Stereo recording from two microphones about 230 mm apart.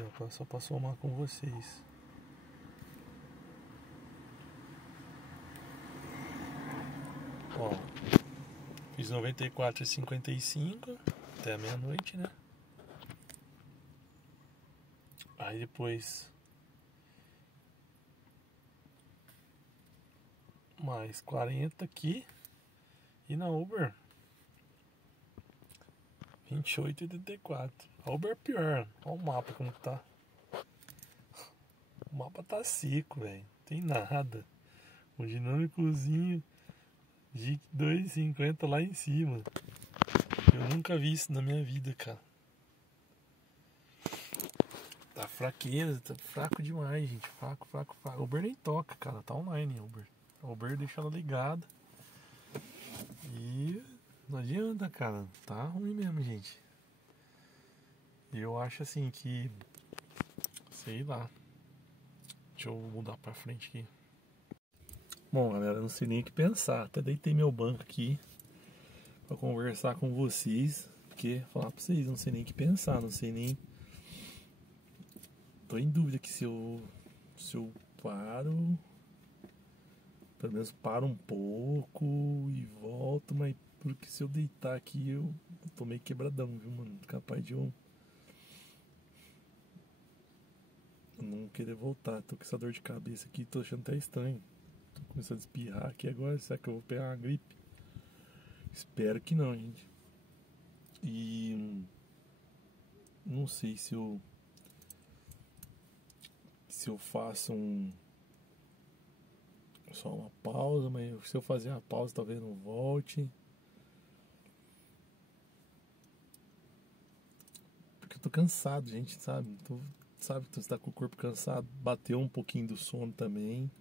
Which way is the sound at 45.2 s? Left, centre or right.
Centre.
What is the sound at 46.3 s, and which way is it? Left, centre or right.
Speech, centre.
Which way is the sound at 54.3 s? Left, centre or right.
Centre.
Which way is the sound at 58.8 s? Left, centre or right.
Centre.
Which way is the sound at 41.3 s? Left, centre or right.
Centre.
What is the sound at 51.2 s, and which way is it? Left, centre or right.
Speech, centre.